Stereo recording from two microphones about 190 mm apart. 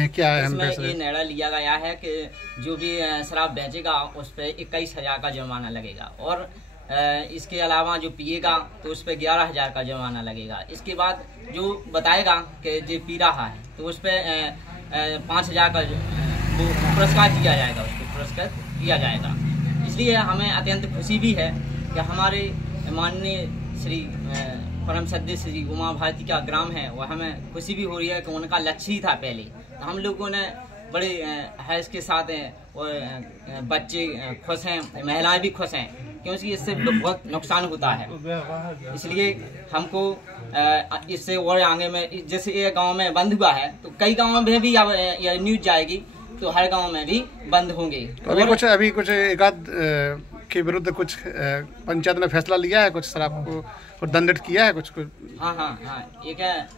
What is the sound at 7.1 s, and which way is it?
Speech, 5° right (ahead or behind).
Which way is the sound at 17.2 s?
5° right (ahead or behind).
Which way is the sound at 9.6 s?
5° right (ahead or behind).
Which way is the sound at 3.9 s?
5° right (ahead or behind).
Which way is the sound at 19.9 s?
5° right (ahead or behind).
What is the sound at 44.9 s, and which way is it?
A man's voice, 5° right (ahead or behind).